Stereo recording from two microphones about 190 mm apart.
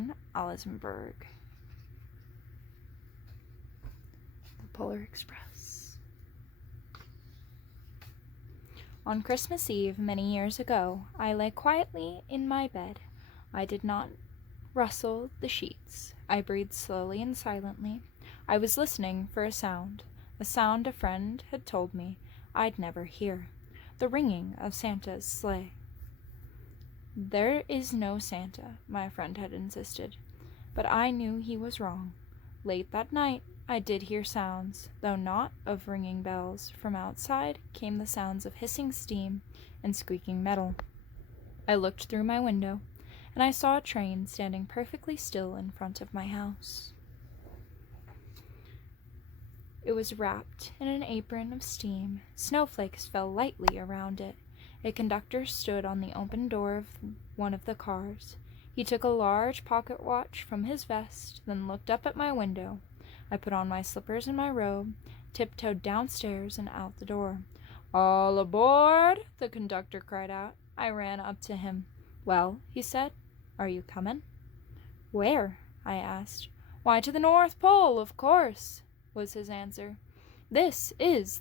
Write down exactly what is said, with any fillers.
Allenberg. The Polar Express. On Christmas Eve, many years ago, I lay quietly in my bed. I did not rustle the sheets. I breathed slowly and silently. I was listening for a sound, a sound a friend had told me I'd never hear, the ringing of Santa's sleigh. There is no Santa, my friend had insisted, but I knew he was wrong. Late that night, I did hear sounds, though not of ringing bells. From outside came the sounds of hissing steam and squeaking metal. I looked through my window, and I saw a train standing perfectly still in front of my house. It was wrapped in an apron of steam. Snowflakes fell lightly around it. A conductor stood on the open door of one of the cars. He took a large pocket watch from his vest, then looked up at my window. I put on my slippers and my robe, tiptoed downstairs and out the door. "All aboard!" the conductor cried out. I ran up to him. "Well," he said, "are you coming?" "Where?" I asked. "Why, to the North Pole, of course," was his answer. "This is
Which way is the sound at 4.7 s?
15° left (ahead or behind).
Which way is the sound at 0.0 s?
20° left (ahead or behind).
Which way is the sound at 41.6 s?
30° left (ahead or behind).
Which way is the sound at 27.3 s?
30° left (ahead or behind).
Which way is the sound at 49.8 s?
30° left (ahead or behind).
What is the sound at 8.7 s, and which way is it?
A woman's voice, 30° left (ahead or behind).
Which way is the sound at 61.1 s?
35° left (ahead or behind).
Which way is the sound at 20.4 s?
30° left (ahead or behind).